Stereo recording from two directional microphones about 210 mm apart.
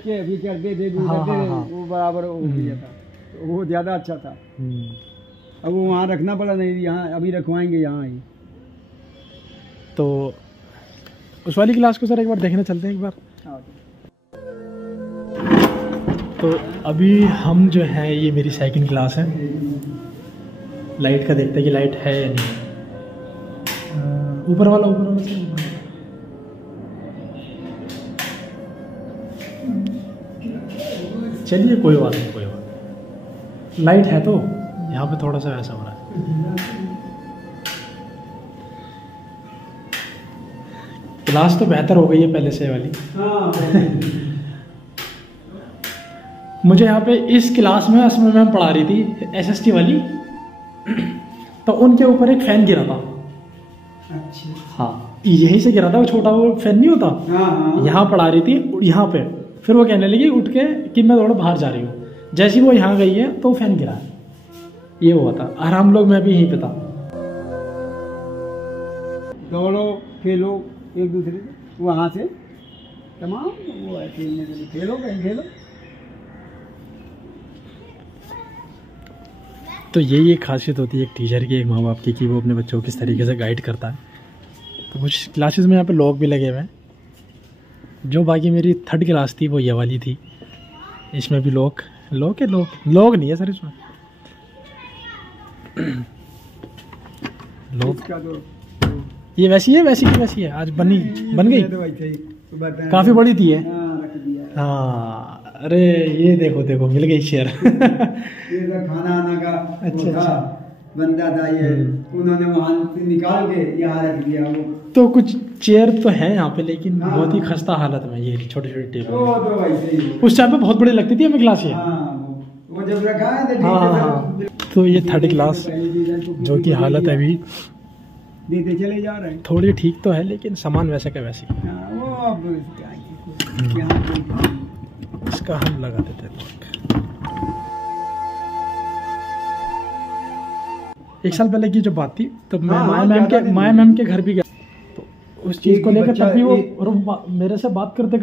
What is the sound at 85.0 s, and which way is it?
Speech, centre (ahead or behind).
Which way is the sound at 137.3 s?
Centre (ahead or behind).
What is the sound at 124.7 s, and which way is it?
A man's voice, 5° right (ahead or behind).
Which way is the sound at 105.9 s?
10° right (ahead or behind).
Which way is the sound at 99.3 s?
10° right (ahead or behind).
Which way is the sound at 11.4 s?
10° left (ahead or behind).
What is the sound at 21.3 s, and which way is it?
A man's voice, 10° right (ahead or behind).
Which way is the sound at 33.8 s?
15° right (ahead or behind).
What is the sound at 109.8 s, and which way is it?
A man's voice, 10° left (ahead or behind).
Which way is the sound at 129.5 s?
5° right (ahead or behind).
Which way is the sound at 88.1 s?
5° right (ahead or behind).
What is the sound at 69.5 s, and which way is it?
Speech, 35° left (ahead or behind).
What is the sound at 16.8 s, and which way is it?
Speech, 5° right (ahead or behind).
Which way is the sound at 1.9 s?
10° right (ahead or behind).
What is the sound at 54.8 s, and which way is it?
A man's voice, 5° right (ahead or behind).